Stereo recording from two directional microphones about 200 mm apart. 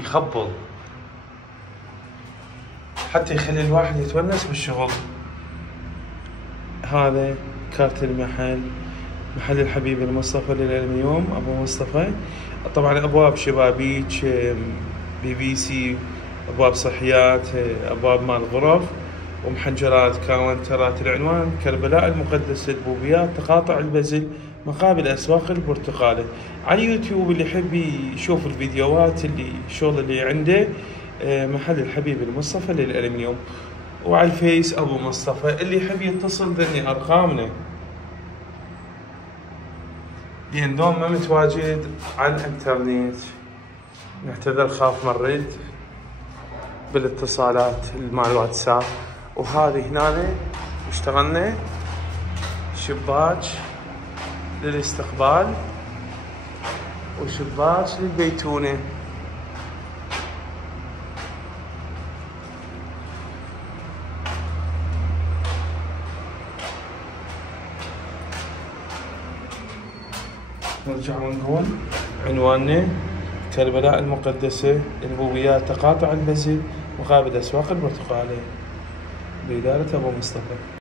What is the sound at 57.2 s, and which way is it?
A man's voice, 20° right (ahead or behind).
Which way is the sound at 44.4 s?
10° right (ahead or behind).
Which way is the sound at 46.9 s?
10° right (ahead or behind).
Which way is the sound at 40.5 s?
5° right (ahead or behind).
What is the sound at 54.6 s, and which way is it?
A man's voice, 5° right (ahead or behind).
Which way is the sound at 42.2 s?
10° right (ahead or behind).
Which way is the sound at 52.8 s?
10° right (ahead or behind).